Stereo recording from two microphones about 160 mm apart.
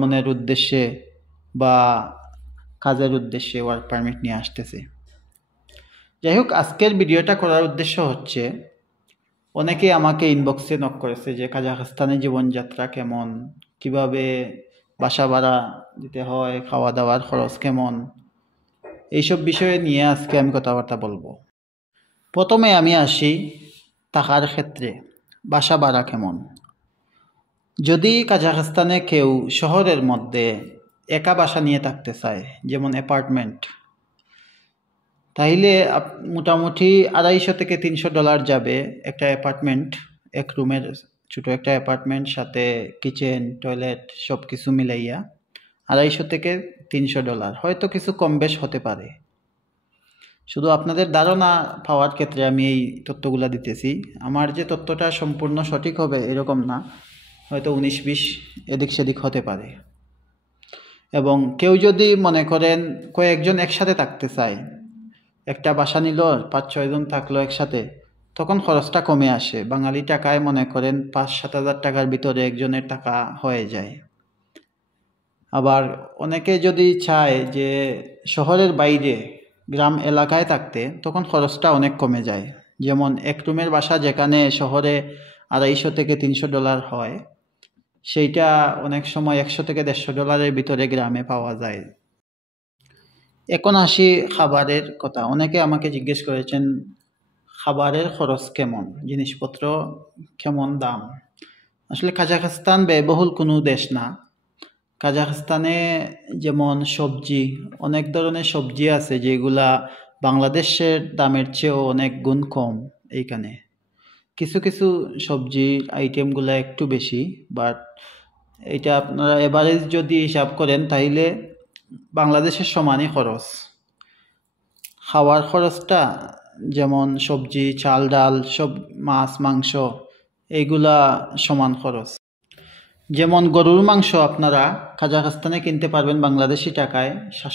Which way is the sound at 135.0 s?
35° right (ahead or behind).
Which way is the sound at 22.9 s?
40° right (ahead or behind).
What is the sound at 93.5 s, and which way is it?
Speech, 30° right (ahead or behind).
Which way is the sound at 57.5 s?
50° right (ahead or behind).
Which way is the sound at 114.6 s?
40° right (ahead or behind).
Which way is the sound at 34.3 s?
40° right (ahead or behind).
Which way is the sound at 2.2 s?
25° right (ahead or behind).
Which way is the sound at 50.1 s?
35° right (ahead or behind).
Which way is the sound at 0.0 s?
40° right (ahead or behind).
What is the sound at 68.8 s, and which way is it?
Speech, 35° right (ahead or behind).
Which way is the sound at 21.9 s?
45° right (ahead or behind).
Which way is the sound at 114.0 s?
35° right (ahead or behind).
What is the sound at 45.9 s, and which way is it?
Speech, 40° right (ahead or behind).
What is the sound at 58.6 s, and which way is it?
A man's voice, 25° right (ahead or behind).